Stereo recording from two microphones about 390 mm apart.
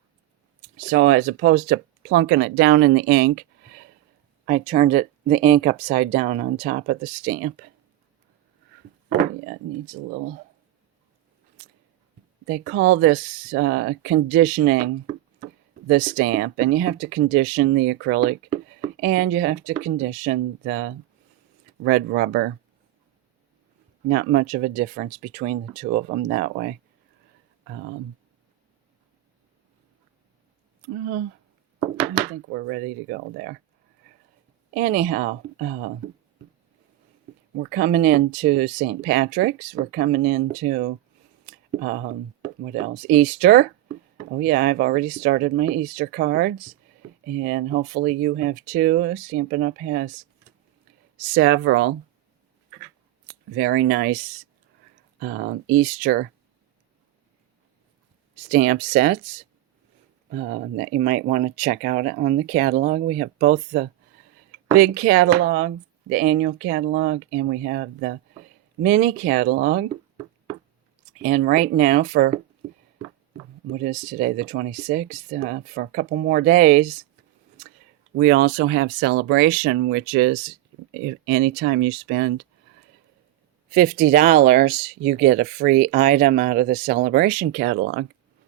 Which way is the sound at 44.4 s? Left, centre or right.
Right.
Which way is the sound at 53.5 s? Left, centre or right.
Right.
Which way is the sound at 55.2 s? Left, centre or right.
Right.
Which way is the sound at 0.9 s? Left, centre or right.
Right.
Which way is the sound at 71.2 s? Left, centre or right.
Centre.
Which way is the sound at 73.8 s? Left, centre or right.
Centre.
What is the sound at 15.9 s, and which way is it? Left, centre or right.
Speech, right.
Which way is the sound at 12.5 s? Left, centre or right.
Right.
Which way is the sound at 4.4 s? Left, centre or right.
Centre.